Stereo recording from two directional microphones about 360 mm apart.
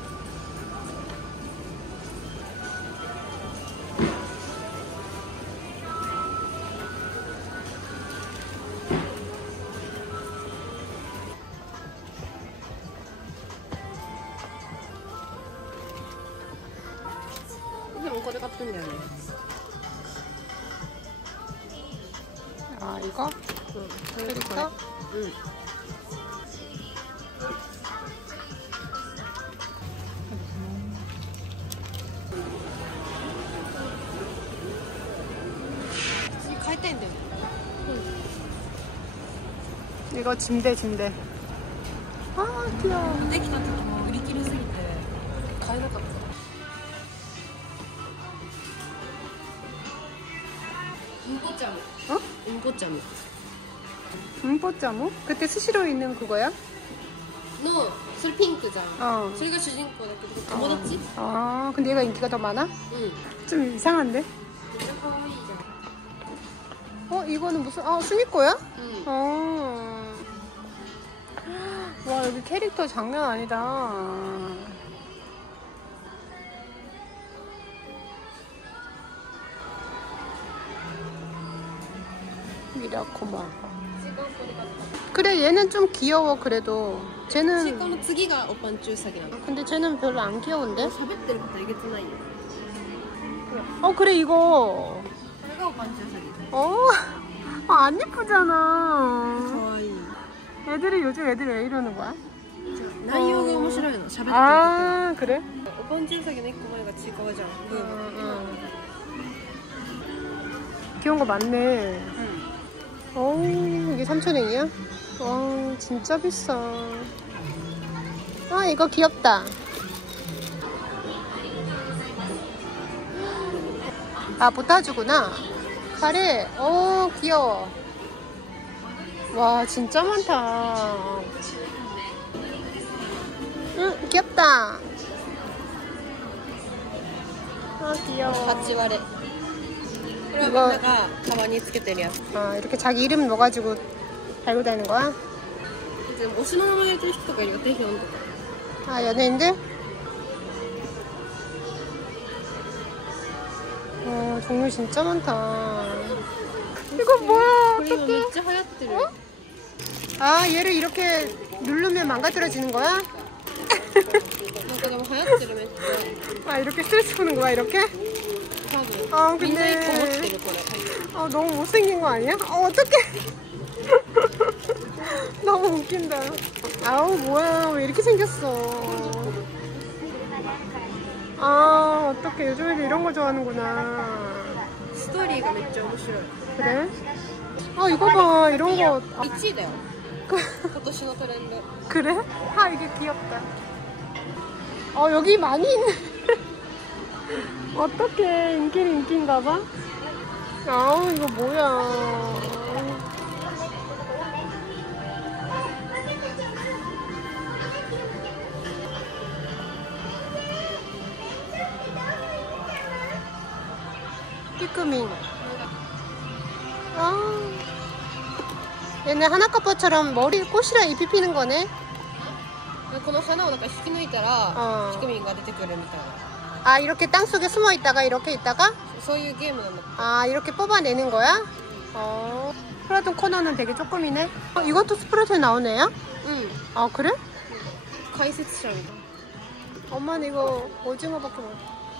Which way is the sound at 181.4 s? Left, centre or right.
Centre.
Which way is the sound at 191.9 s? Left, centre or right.
Centre.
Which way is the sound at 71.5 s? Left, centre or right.
Centre.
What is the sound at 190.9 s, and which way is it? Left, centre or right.
Speech, right.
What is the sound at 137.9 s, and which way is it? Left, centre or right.
Speech, centre.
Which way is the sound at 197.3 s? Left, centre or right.
Centre.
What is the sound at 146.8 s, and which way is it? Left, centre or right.
Speech, centre.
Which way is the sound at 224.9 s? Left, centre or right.
Right.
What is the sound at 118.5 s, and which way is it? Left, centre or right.
Speech, centre.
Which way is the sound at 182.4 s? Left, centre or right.
Centre.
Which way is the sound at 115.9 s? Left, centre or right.
Centre.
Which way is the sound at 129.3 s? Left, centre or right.
Centre.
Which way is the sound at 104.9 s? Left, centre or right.
Centre.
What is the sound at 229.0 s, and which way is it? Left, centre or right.
Speech, right.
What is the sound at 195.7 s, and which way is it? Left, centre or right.
Speech, centre.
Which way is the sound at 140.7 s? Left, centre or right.
Right.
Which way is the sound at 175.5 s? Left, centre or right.
Centre.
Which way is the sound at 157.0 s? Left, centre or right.
Centre.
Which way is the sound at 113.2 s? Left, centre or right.
Centre.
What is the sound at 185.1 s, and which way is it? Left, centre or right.
A woman's voice, right.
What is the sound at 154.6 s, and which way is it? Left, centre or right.
Speech, centre.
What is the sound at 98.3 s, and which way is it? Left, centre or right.
A woman's voice, centre.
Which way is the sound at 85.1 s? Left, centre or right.
Centre.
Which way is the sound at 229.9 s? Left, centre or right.
Centre.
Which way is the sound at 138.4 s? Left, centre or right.
Right.